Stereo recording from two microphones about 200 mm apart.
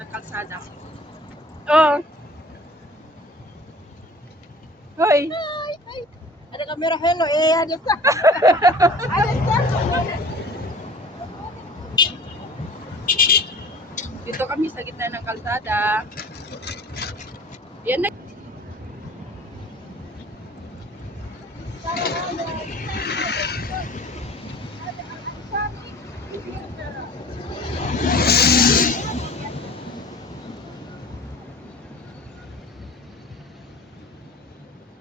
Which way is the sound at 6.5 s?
25° left (ahead or behind).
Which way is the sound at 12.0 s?
20° left (ahead or behind).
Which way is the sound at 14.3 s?
10° right (ahead or behind).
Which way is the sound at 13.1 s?
45° left (ahead or behind).